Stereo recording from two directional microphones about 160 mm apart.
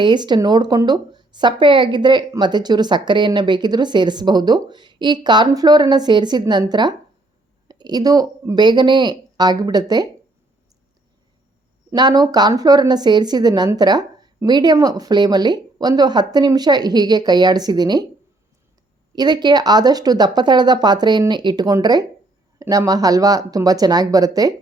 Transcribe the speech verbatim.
Taste ನೋಡಿಕೊಂಡು ಸಪ್ಪೆಯಾಗಿದ್ದರೆ ಮತ್ತು ಚೂರು ಸಕ್ಕರೆಯನ್ನು ಬೇಕಿದ್ದರೂ ಸೇರಿಸಬಹುದು. ಈ ಕಾರ್ನ್ಫ್ಲೋರನ್ನು ಸೇರಿಸಿದ ನಂತರ ಇದು ಬೇಗನೆ ಆಗಿಬಿಡುತ್ತೆ. ನಾನು ಕಾರ್ನ್ಫ್ಲೋರನ್ನು ಸೇರಿಸಿದ ನಂತರ ಮೀಡಿಯಮ್ ಫ್ಲೇಮಲ್ಲಿ ಒಂದು ಹತ್ತು ನಿಮಿಷ ಹೀಗೆ ಕೈಯಾಡಿಸಿದ್ದೀನಿ. ಇದಕ್ಕೆ ಆದಷ್ಟು ದಪ್ಪ ತಳದ ಪಾತ್ರೆಯನ್ನು ಇಟ್ಕೊಂಡ್ರೆ ನಮ್ಮ ಹಲ್ವಾ ತುಂಬ ಚೆನ್ನಾಗಿ ಬರುತ್ತೆ.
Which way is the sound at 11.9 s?
25° right (ahead or behind).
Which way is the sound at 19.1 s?
25° right (ahead or behind).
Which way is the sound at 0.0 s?
30° right (ahead or behind).